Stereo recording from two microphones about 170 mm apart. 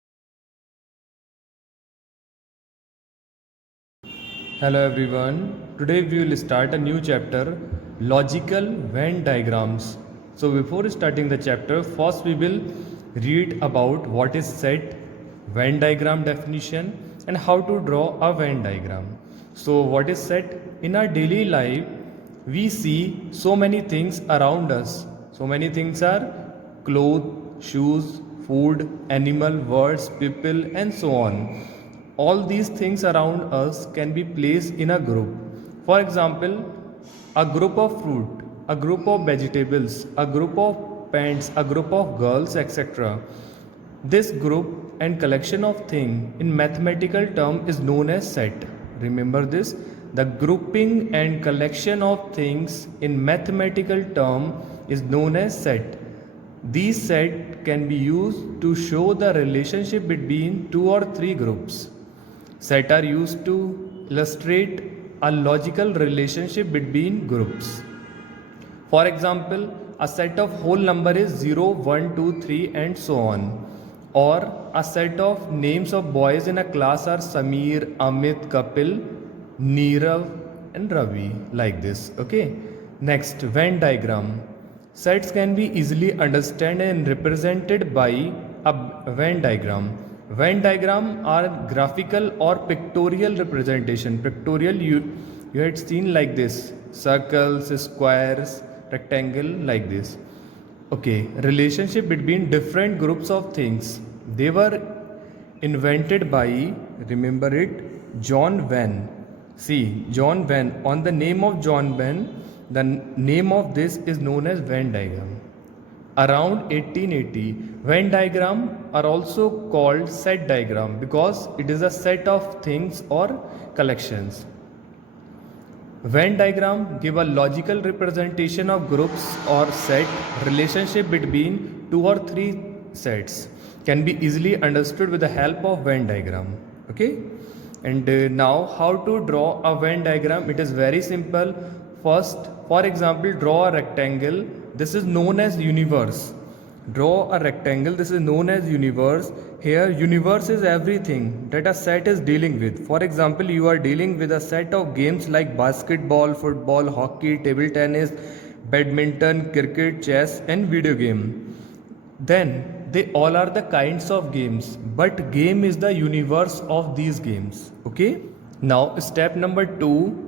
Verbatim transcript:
Hello everyone. Today we will start a new chapter, Logical Venn Diagrams. So before starting the chapter, first we will read about what is set, Venn diagram definition, and how to draw a Venn diagram. So what is set? In our daily life, we see so many things around us. So many things are clothes, shoes, food, animal, words, people, and so on. All these things around us can be placed in a group. For example, a group of fruit, a group of vegetables, a group of pants, a group of girls, et cetera. This group and collection of things in mathematical term is known as set. Remember this, the grouping and collection of things in mathematical term is known as set. These set can be used to show the relationship between two or three groups. Set are used to illustrate a logical relationship between groups. For example, a set of whole number is zero, one, two, three, and so on. Or a set of names of boys in a class are Samir, Amit, Kapil, Neerav, and Ravi, like this. Okay. Next, Venn diagram. Sets can be easily understood and represented by a Venn diagram. Venn diagram are graphical or pictorial representation. Pictorial you, you had seen like this, circles, squares, rectangle, like this. Okay, relationship between different groups of things. They were invented by, remember it, John Venn. See, John Venn, on the name of John Venn, the name of this is known as Venn diagram. Around eighteen eighty, Venn diagram are also called set diagram because it is a set of things or collections. Venn diagram give a logical representation of groups or set. Relationship between two or three sets can be easily understood with the help of Venn diagram. Okay, and uh, now how to draw a Venn diagram? It is very simple. First, for example, draw a rectangle. This is known as universe. Draw a rectangle. This is known as universe. Here, universe is everything that a set is dealing with. For example, you are dealing with a set of games like basketball, football, hockey, table tennis, badminton, cricket, chess, and video game. Then, they all are the kinds of games, but game is the universe of these games. Okay? Now, step number two.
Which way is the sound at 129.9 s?
45° right (ahead or behind).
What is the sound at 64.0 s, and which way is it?
A man's voice, 45° right (ahead or behind).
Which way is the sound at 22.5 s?
40° right (ahead or behind).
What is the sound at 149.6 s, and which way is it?
A man's voice, 65° right (ahead or behind).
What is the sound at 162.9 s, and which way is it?
A man's voice, 50° right (ahead or behind).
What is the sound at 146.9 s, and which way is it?
A man's voice, 60° right (ahead or behind).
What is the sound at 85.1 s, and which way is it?
A man's voice, 45° right (ahead or behind).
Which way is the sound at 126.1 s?
45° right (ahead or behind).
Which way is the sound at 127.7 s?
45° right (ahead or behind).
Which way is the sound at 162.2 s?
60° right (ahead or behind).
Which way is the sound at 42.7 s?
45° right (ahead or behind).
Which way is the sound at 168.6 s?
45° right (ahead or behind).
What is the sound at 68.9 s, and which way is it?
A man's voice, 45° right (ahead or behind).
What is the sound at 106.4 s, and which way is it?
A man's voice, 55° right (ahead or behind).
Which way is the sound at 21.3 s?
45° right (ahead or behind).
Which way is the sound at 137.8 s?
50° right (ahead or behind).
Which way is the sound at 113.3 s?
65° right (ahead or behind).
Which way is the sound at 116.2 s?
45° right (ahead or behind).